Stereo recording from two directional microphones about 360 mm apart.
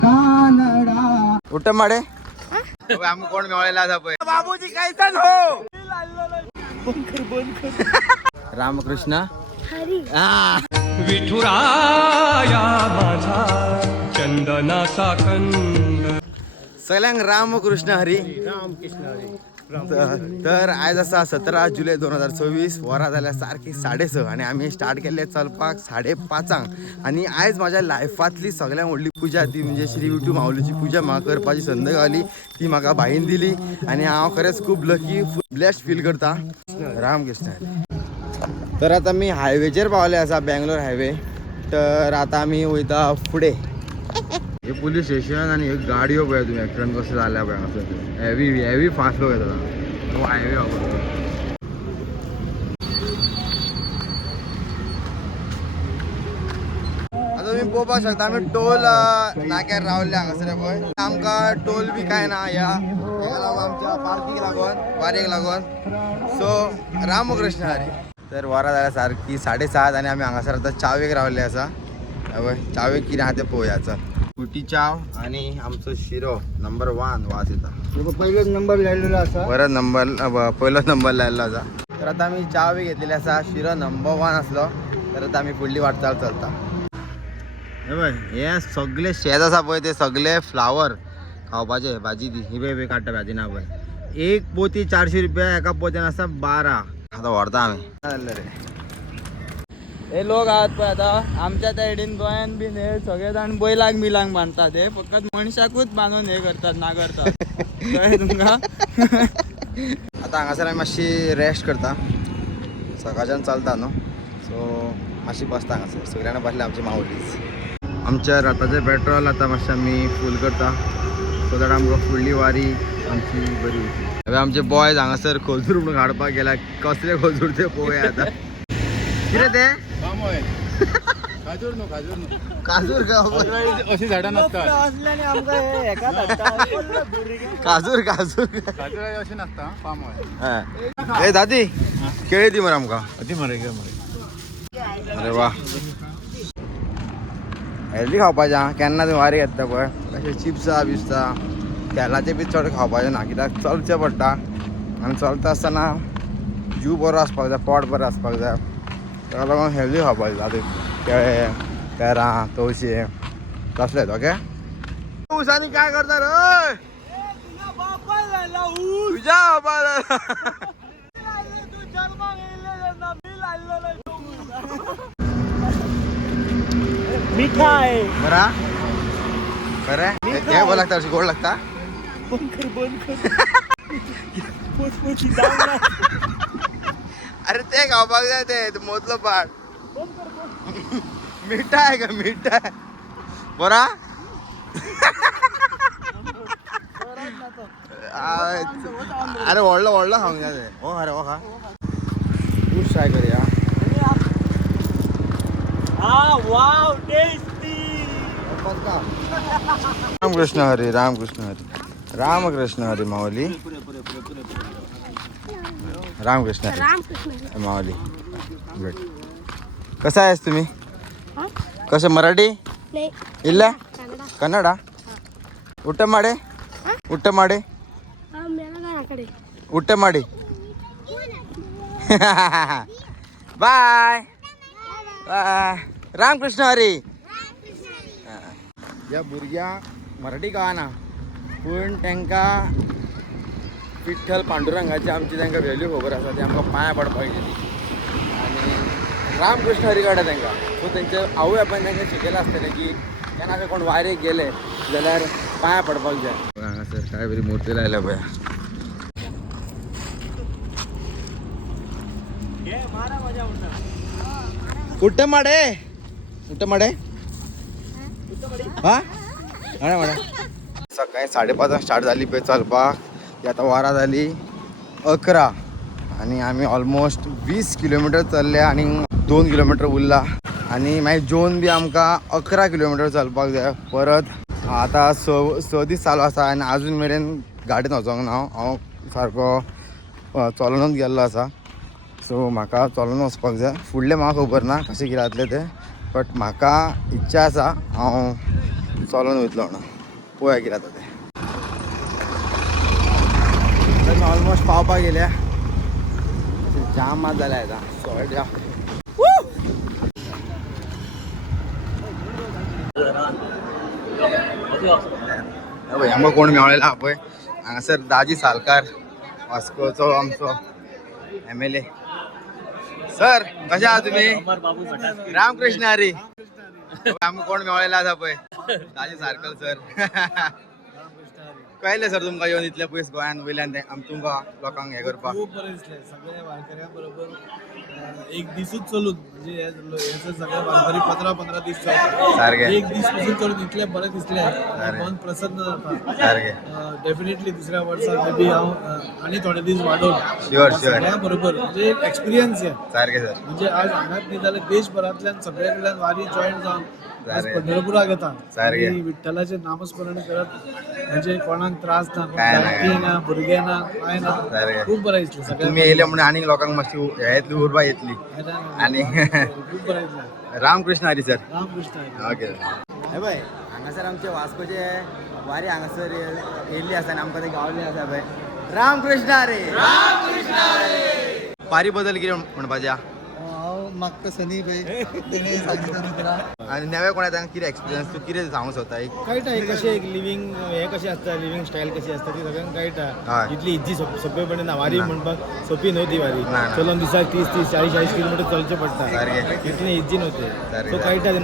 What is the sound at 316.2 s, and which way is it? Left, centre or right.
A man's voice, centre.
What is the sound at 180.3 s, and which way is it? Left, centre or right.
Speech, centre.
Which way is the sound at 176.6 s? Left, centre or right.
Centre.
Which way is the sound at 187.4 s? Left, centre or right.
Centre.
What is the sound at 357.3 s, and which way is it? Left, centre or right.
A man's voice, centre.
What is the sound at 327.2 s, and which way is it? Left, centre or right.
A man's voice, centre.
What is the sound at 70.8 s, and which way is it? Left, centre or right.
Speech, centre.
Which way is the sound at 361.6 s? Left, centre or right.
Centre.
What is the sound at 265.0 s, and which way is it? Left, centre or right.
Speech, centre.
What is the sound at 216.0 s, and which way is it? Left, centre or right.
Chuckle, centre.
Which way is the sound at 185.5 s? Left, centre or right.
Centre.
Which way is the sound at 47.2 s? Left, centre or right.
Centre.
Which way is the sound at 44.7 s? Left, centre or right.
Centre.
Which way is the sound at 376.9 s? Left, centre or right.
Centre.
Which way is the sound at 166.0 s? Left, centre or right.
Centre.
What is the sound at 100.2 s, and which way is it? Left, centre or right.
Speech, centre.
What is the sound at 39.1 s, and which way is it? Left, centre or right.
A man's voice, centre.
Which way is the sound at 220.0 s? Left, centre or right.
Centre.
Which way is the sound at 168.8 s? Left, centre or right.
Centre.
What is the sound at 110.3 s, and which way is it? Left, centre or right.
Speech, centre.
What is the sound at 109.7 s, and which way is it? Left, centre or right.
Speech, centre.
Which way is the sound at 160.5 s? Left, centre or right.
Centre.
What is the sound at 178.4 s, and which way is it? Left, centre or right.
Vehicle, centre.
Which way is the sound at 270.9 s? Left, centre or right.
Centre.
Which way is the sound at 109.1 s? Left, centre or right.
Centre.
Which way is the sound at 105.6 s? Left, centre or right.
Centre.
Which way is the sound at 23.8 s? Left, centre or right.
Centre.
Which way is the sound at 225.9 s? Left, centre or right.
Centre.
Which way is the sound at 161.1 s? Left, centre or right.
Centre.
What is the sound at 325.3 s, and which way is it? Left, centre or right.
A man's voice, centre.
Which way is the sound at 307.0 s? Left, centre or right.
Centre.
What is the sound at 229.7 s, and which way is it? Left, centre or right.
Chuckle, centre.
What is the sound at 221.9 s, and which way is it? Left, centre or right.
Chuckle, centre.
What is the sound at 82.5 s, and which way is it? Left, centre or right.
Speech, centre.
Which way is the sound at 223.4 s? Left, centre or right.
Centre.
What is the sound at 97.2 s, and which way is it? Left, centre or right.
Speech, centre.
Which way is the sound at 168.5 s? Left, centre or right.
Right.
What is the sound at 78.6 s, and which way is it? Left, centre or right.
Speech, centre.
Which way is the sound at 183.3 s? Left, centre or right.
Centre.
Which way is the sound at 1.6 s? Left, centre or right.
Centre.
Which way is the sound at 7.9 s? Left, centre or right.
Centre.